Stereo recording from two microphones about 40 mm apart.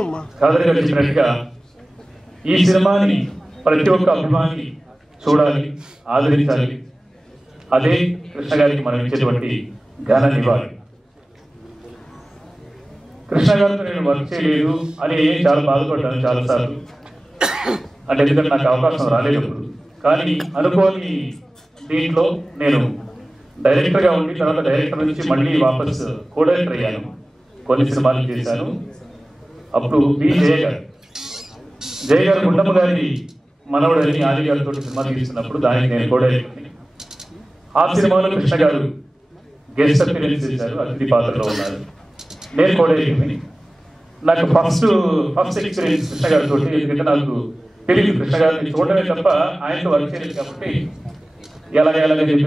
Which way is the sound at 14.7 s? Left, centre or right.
Centre.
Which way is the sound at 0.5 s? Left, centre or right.
Centre.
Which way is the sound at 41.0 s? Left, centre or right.
Centre.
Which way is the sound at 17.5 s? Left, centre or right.
Centre.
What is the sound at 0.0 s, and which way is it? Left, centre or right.
A man's voice, left.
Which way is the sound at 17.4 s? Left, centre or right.
Right.